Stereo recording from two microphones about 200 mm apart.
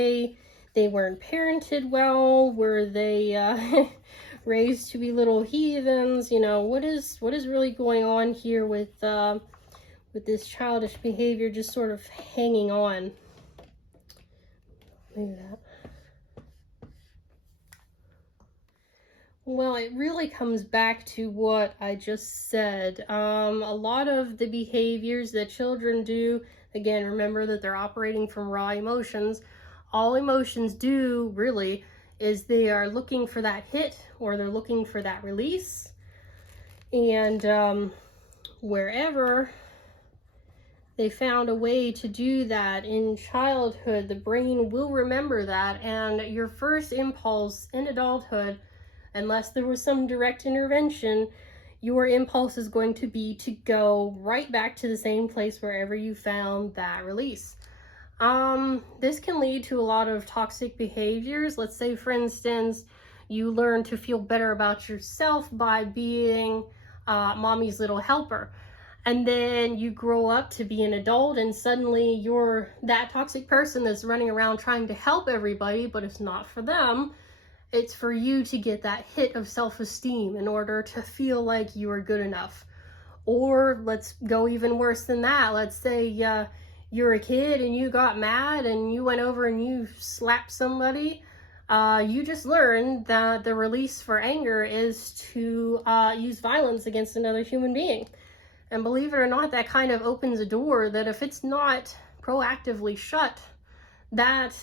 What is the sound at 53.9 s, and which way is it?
Speech, 30° left (ahead or behind).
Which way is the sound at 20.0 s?
10° left (ahead or behind).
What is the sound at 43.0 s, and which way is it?
Speech, 10° left (ahead or behind).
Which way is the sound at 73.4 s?
20° left (ahead or behind).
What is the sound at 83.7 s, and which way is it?
Speech, 15° left (ahead or behind).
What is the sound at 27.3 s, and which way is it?
Speech, 15° left (ahead or behind).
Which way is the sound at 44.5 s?
30° left (ahead or behind).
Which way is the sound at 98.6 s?
15° left (ahead or behind).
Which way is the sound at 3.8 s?
65° left (ahead or behind).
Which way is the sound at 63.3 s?
5° left (ahead or behind).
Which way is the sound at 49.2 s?
15° left (ahead or behind).